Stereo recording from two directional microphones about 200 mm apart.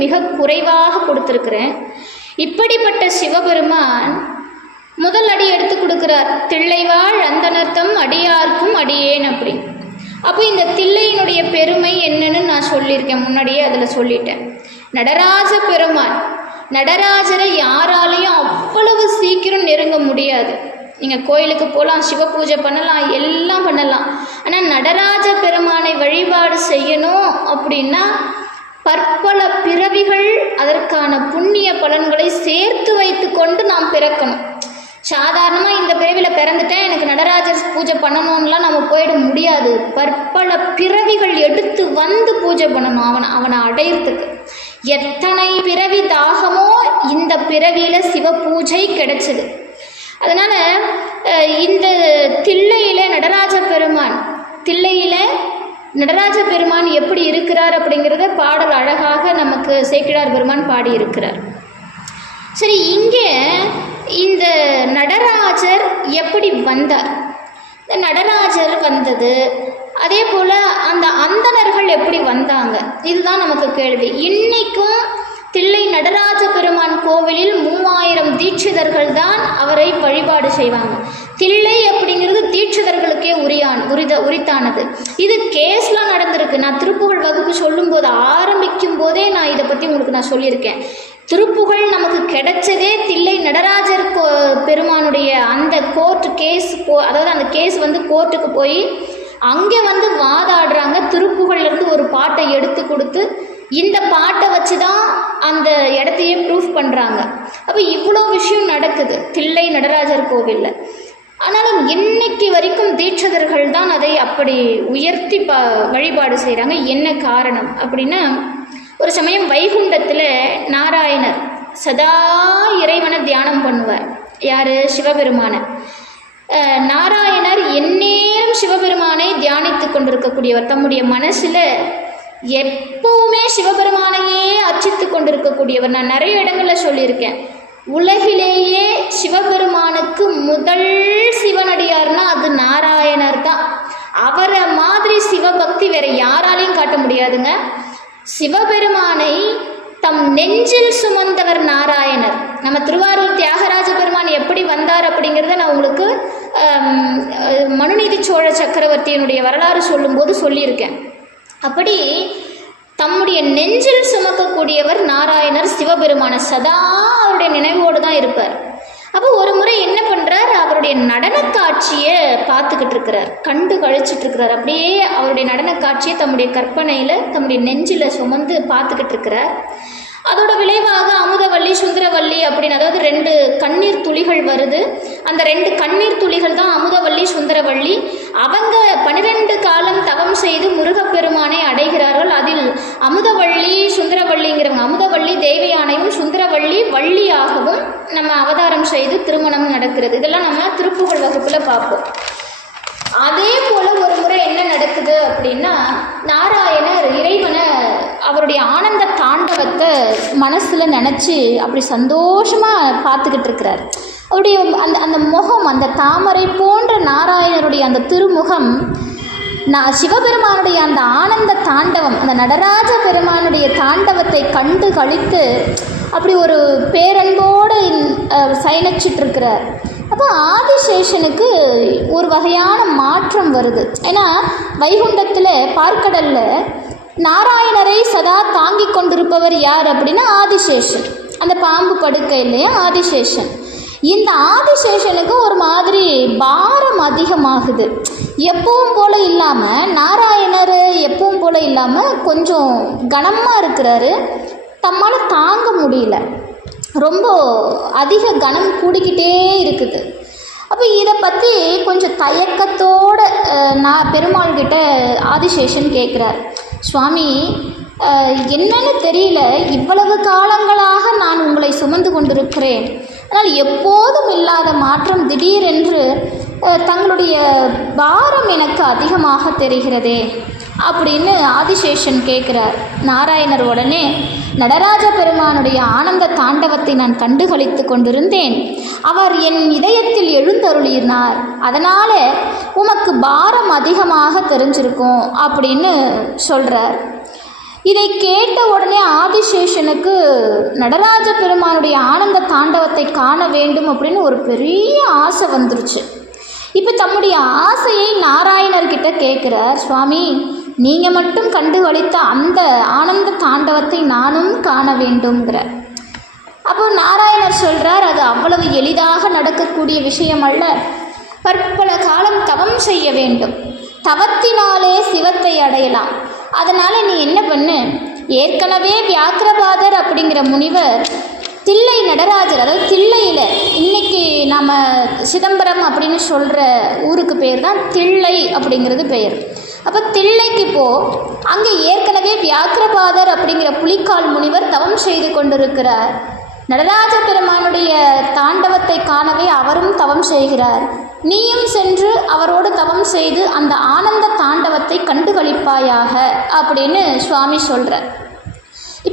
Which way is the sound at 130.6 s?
30° right (ahead or behind).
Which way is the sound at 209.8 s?
20° right (ahead or behind).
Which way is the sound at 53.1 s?
30° right (ahead or behind).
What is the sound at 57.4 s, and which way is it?
A woman's voice, 30° right (ahead or behind).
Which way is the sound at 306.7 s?
25° right (ahead or behind).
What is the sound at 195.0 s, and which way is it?
A woman's voice, 25° right (ahead or behind).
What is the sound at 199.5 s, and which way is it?
A woman's voice, 30° right (ahead or behind).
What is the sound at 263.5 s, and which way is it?
A woman's voice, 20° right (ahead or behind).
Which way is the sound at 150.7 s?
30° right (ahead or behind).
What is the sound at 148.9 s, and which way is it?
A woman's voice, 30° right (ahead or behind).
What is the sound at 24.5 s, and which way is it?
A woman's voice, 25° right (ahead or behind).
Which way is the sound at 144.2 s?
30° right (ahead or behind).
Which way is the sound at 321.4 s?
35° right (ahead or behind).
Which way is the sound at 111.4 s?
25° right (ahead or behind).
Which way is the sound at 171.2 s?
30° right (ahead or behind).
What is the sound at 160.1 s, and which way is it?
A woman's voice, 30° right (ahead or behind).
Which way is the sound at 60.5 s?
30° right (ahead or behind).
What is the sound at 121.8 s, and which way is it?
A woman's voice, 30° right (ahead or behind).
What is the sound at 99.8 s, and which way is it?
A woman's voice, 30° right (ahead or behind).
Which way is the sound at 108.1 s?
30° right (ahead or behind).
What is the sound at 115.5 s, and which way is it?
A woman's voice, 30° right (ahead or behind).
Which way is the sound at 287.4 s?
30° right (ahead or behind).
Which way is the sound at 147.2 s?
25° right (ahead or behind).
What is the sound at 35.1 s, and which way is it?
A woman's voice, 30° right (ahead or behind).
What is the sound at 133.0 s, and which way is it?
A child's voice, 30° right (ahead or behind).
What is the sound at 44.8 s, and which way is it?
A woman's voice, 30° right (ahead or behind).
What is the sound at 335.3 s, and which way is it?
A woman's voice, 30° right (ahead or behind).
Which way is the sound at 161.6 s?
30° right (ahead or behind).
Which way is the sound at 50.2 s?
25° right (ahead or behind).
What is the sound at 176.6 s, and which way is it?
A woman's voice, 30° right (ahead or behind).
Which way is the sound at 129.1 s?
25° right (ahead or behind).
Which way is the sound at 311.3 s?
25° right (ahead or behind).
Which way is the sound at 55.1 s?
30° right (ahead or behind).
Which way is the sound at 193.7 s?
30° right (ahead or behind).